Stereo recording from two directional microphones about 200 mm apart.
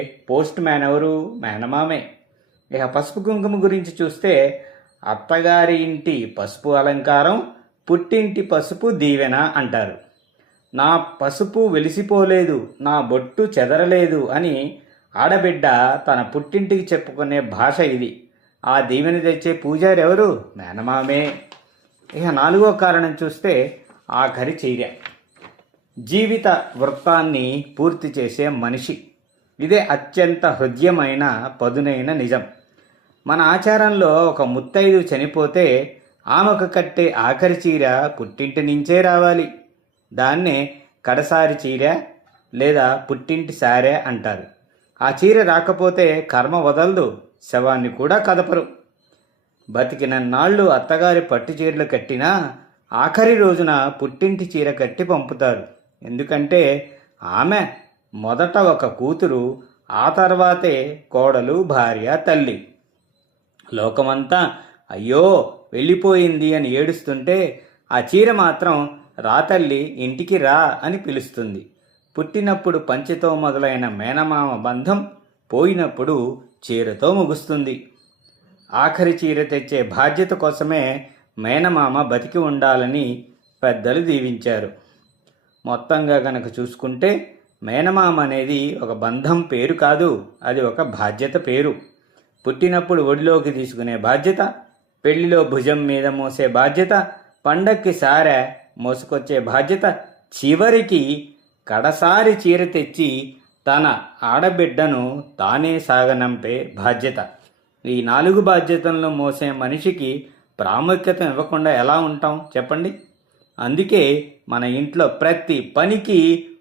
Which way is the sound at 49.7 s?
20° right (ahead or behind).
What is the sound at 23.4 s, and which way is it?
Speech, 15° right (ahead or behind).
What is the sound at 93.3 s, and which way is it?
A man's voice, 25° right (ahead or behind).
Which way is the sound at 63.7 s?
25° right (ahead or behind).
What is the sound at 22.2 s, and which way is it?
Speech, 20° right (ahead or behind).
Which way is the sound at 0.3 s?
25° right (ahead or behind).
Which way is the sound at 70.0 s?
20° right (ahead or behind).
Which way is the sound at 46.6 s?
20° right (ahead or behind).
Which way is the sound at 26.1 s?
20° right (ahead or behind).